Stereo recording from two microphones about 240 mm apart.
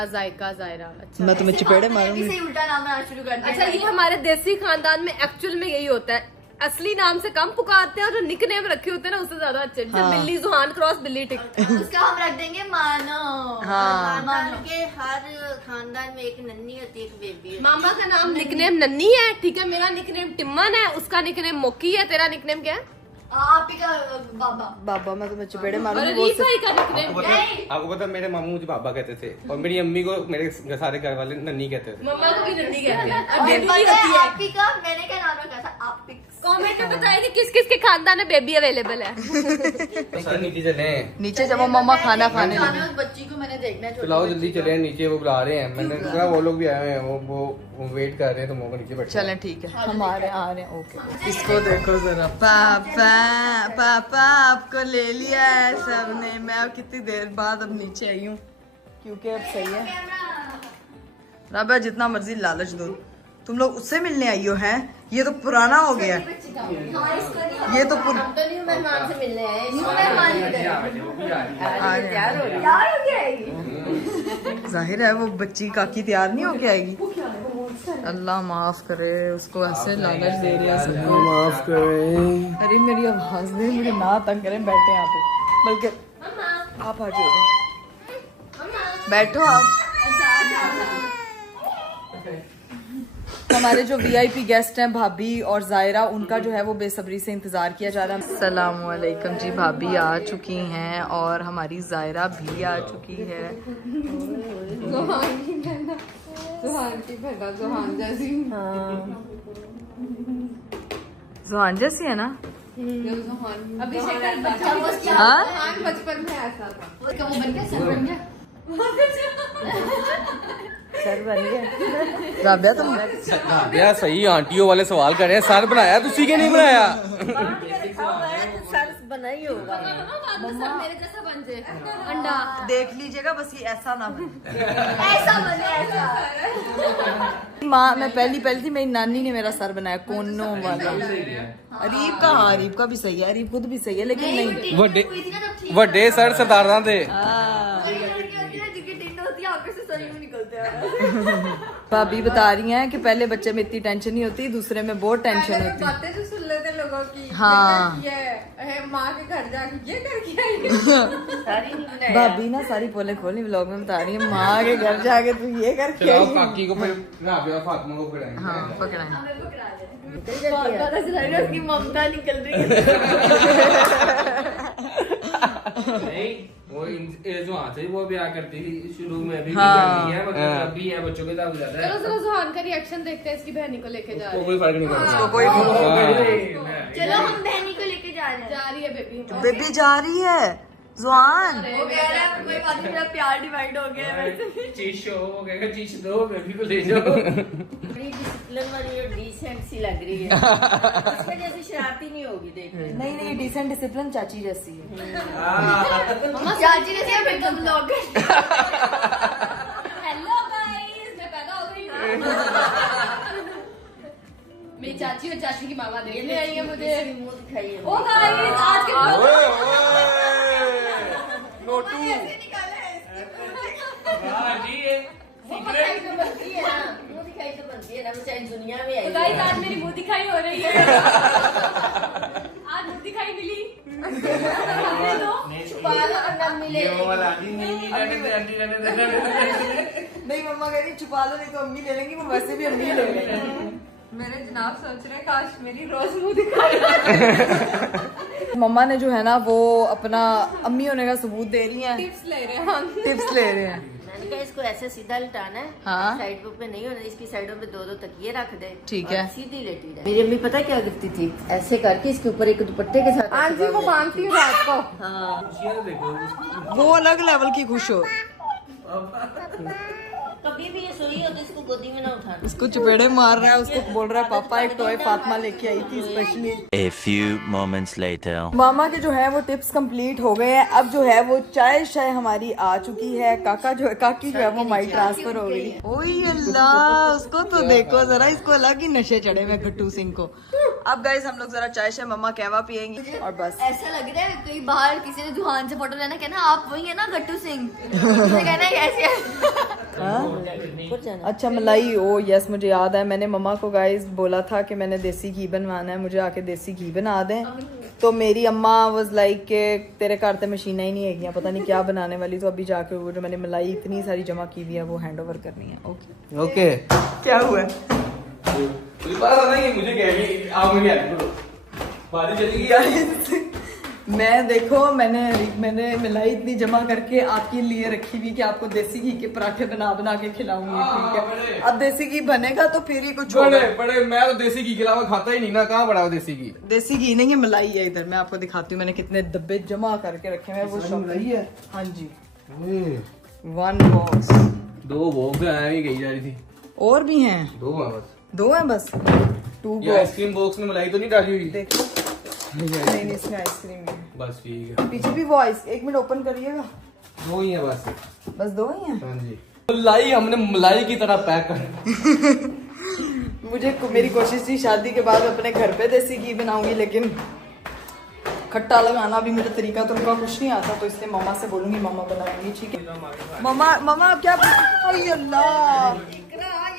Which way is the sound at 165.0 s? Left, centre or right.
Centre.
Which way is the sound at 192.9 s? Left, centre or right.
Centre.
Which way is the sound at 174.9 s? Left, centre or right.
Centre.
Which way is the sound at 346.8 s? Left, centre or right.
Right.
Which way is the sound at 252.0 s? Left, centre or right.
Right.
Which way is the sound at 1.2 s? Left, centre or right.
Right.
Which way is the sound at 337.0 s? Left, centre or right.
Left.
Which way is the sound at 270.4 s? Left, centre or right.
Right.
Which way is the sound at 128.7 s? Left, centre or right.
Left.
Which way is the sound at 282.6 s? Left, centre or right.
Centre.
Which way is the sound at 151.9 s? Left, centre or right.
Centre.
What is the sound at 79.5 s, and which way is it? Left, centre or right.
A woman's voice, centre.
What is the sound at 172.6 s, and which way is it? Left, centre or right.
A man's voice, left.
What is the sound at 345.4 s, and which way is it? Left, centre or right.
A man's voice, centre.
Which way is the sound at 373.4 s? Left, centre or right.
Centre.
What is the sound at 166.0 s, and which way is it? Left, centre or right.
A woman's voice, right.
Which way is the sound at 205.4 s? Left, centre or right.
Left.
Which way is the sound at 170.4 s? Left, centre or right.
Centre.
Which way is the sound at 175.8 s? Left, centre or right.
Left.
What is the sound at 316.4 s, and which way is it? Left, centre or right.
Speech, centre.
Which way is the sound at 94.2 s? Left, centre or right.
Centre.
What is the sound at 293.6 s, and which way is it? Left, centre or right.
A woman's voice, left.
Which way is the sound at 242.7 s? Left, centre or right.
Left.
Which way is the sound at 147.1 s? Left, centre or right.
Left.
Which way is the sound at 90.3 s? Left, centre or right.
Centre.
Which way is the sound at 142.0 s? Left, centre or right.
Left.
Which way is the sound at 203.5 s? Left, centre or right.
Centre.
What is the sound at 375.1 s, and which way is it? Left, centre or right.
A woman's voice, centre.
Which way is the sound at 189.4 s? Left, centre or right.
Centre.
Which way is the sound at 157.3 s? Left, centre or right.
Centre.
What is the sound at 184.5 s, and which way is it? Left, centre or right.
A man's voice, left.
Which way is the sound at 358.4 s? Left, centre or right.
Centre.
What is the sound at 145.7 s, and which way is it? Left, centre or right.
A woman's voice, centre.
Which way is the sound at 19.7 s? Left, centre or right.
Right.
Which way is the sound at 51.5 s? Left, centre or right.
Centre.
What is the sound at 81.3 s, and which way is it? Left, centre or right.
Speech, centre.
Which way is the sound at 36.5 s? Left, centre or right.
Right.